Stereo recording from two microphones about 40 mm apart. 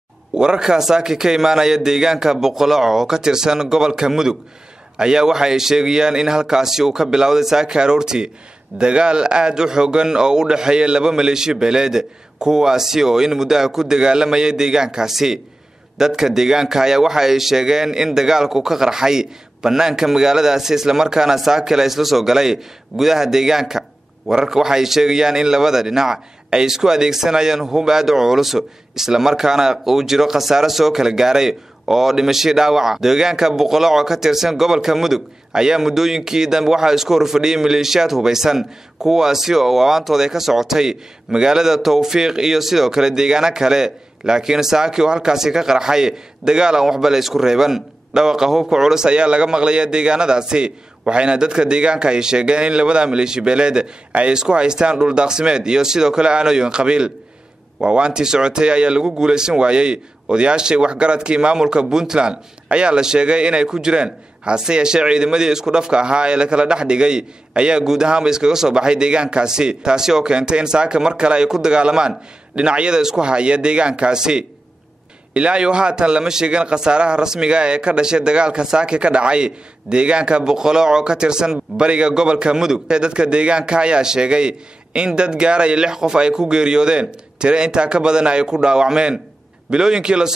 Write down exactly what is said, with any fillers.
wararka saaki ka imaanaya deegaanka Boqolaco oo ka tirsan gobolka Mudug ayaa waxa ay sheegayaan in halkaasi uu ka bilowday saaki aroortii dagaal aad u xooggan oo u dhaxeeya laba maleeshiyo beeleed kuwaasi oo in muddo ku dagaalamay deegaankaasi dadka deegaanka ayaa waxa ay sheegeen in dagaalku ka qarxay banaanka magaaladaasi isla markaana saaki la isla soo galay gudaha deegaanka wararka waxa ay sheegayaan in labada dhinac ay isku adeegsanayaan hub aad u culus isla markaana uu jiro khasaare soo kala gaaray oo dhimasho dhaawac deegaanka Boqolaco ka tirsan gobolka Mudug ayaa muddooyinkii dambe waxa isku horfadhiyay maleeshiyaad hubaysan kuwaasi oo waantooda ka socotay magaalada Tawfiiq iyo sidoo kale deegaana kale laakiin saaki oo halkaasi ka qarxay dagaal aan waxba la isku reeban dhawaqa hubka culus ayaa laga maqlay deegaanadaasi waxayna dadka deegaanka ay sheegeen in labada maleeshiyo beeleed ay isku haystaan dhul daaqsimeed iyo sidoo kale aanooyin qabiil waawaantii socotay ayaa lagu guuleysan waayay odayaasha waxgaradkii maamulka Puntland ayaa la sheegay inay ku jireen hase yeeshee ciidamadii isku dhafka ahaa ee la kala dhax dhigay ayaa guud ahaan iskaga soo baxay deegaankaasi taasi oo keentay in saaka mar kale ay ku dagaalamaan dhinacyada isku haya deegaankaasi ilaa iyo haatan lama sheegin khasaaraha rasmiga ah ee ka dhashay dagaalka saaki ka dhacay deegaanka Boqolaco ka tirsan bariga gobolka Mudug dadka deegaanka ayaa sheegay in dad gaaray lix qof ay ku geeriyoodeen tire inta ka badan ay ku dhaawacmeen bilooyinkii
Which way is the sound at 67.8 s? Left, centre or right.
Centre.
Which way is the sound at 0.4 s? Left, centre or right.
Centre.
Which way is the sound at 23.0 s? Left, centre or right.
Centre.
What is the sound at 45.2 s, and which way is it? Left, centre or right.
A man's voice, centre.